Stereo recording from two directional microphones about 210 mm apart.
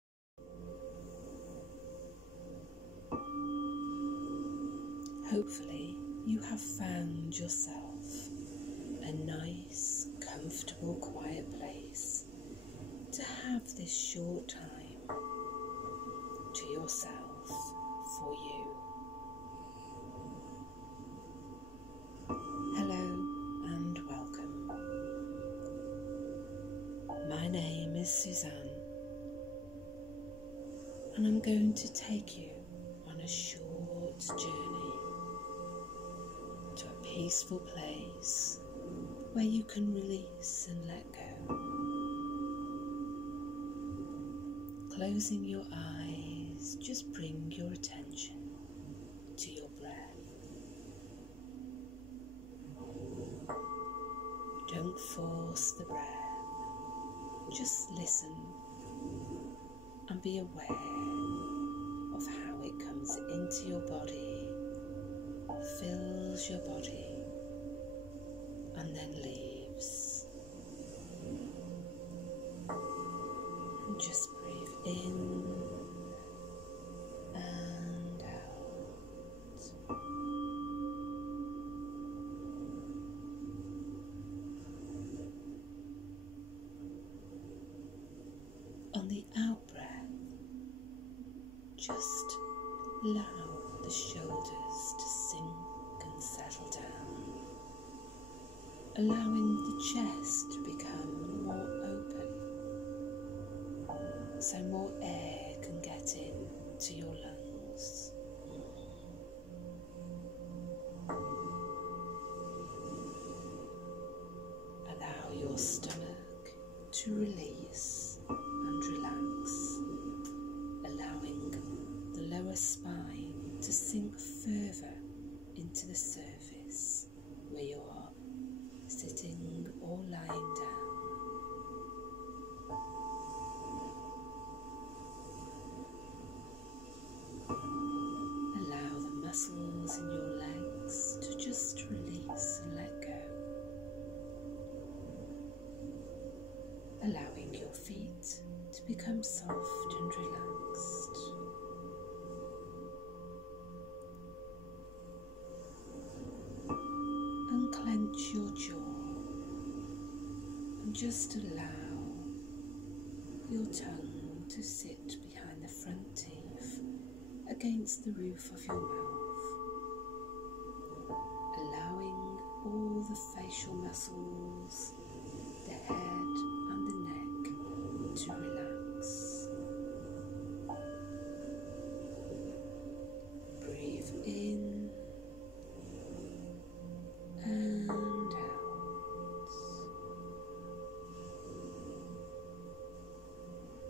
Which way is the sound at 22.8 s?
30° left (ahead or behind).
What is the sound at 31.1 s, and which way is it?
Speech, 25° left (ahead or behind).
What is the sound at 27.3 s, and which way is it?
Music, 30° left (ahead or behind).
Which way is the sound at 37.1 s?
30° left (ahead or behind).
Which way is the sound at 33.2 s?
30° left (ahead or behind).